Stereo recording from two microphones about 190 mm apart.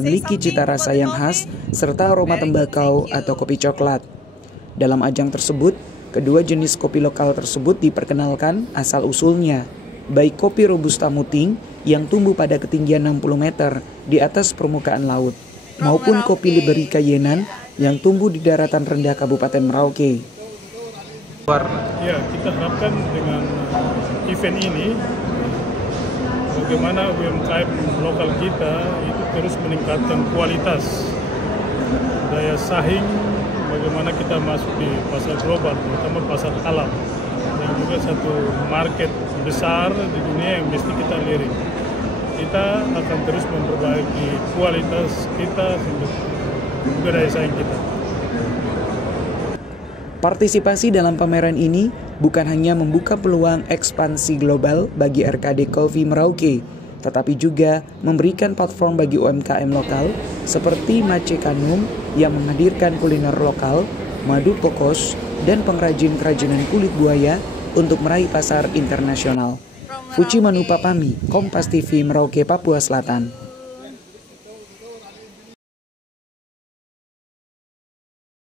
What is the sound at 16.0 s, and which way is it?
Speech, 5° left (ahead or behind).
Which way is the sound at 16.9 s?
50° left (ahead or behind).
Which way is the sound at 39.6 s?
Centre (ahead or behind).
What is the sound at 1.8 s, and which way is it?
Speech, 45° left (ahead or behind).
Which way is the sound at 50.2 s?
35° left (ahead or behind).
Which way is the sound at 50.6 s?
50° left (ahead or behind).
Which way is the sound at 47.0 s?
Centre (ahead or behind).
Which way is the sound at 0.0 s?
Centre (ahead or behind).